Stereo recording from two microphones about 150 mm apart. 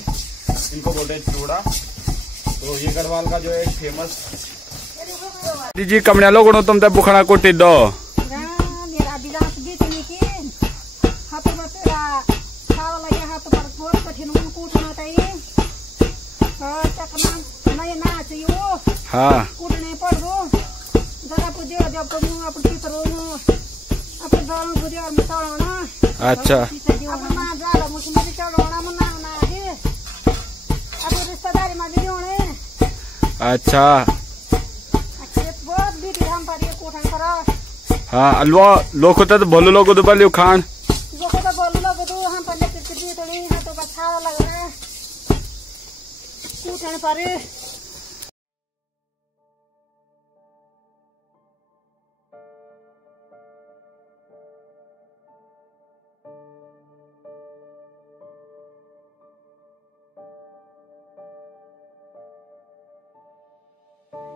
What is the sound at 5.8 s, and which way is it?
Speech, centre (ahead or behind).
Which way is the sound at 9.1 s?
5° left (ahead or behind).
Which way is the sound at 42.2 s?
25° left (ahead or behind).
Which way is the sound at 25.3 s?
Centre (ahead or behind).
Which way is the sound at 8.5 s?
15° left (ahead or behind).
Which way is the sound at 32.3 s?
20° left (ahead or behind).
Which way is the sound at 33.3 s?
5° left (ahead or behind).